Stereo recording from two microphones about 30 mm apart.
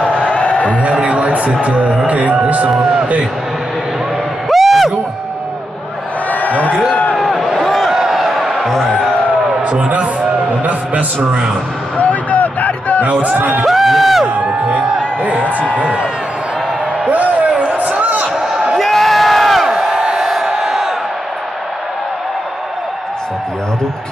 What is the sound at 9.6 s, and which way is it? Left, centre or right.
A man's voice, right.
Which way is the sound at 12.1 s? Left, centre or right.
Left.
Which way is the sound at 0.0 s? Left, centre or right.
Left.